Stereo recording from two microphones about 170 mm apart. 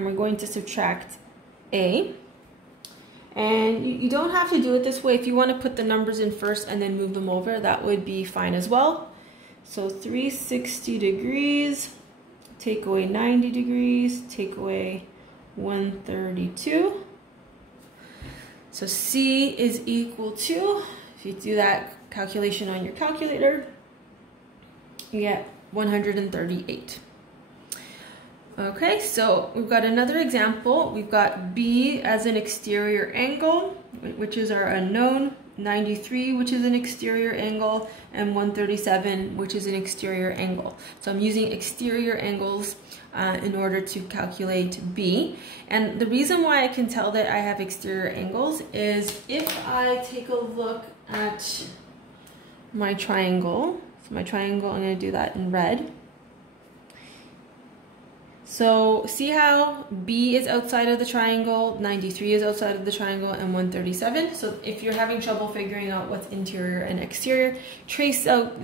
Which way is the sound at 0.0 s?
45° right (ahead or behind).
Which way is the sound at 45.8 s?
65° right (ahead or behind).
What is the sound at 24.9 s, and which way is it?
Speech, 45° right (ahead or behind).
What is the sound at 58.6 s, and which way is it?
A woman's voice, 50° right (ahead or behind).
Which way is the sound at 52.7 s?
55° right (ahead or behind).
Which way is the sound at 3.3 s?
25° right (ahead or behind).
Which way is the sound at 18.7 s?
65° right (ahead or behind).